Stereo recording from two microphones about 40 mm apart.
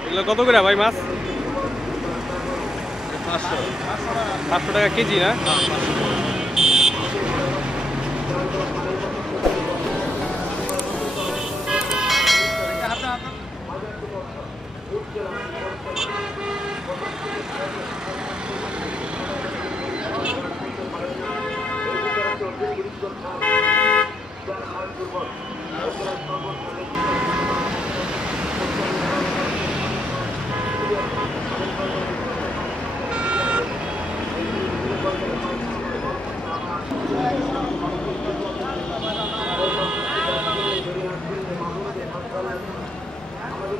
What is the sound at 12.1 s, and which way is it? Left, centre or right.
Bell, centre.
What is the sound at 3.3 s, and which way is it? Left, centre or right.
Speech, left.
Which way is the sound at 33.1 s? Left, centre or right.
Right.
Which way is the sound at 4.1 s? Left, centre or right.
Centre.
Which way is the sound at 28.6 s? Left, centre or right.
Centre.